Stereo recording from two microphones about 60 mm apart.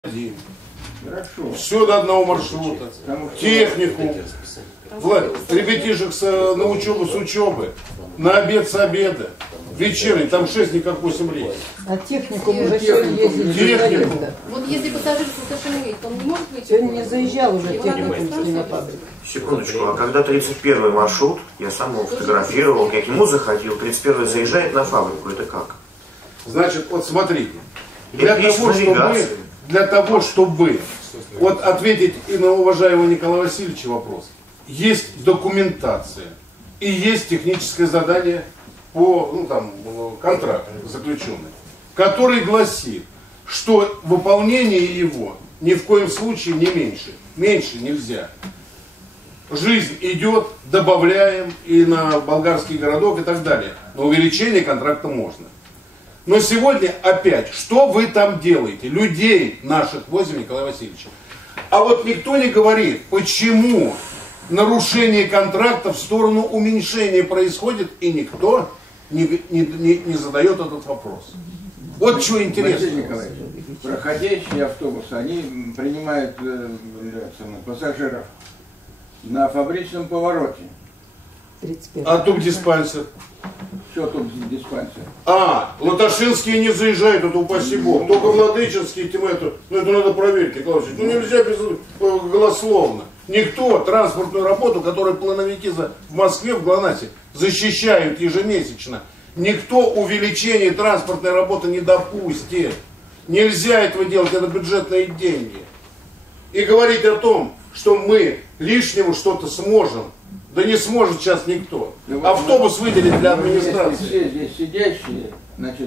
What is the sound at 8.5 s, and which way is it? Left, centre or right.
Speech, centre.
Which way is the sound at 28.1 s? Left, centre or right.
Right.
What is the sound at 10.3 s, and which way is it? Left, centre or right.
Speech, centre.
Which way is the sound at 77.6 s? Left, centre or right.
Centre.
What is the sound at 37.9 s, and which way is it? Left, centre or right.
Speech, right.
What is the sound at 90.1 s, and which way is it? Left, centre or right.
A man's voice, centre.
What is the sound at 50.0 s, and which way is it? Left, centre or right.
Speech, centre.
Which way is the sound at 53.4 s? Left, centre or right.
Centre.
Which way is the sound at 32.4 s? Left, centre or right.
Centre.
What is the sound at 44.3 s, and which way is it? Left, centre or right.
A man's voice, centre.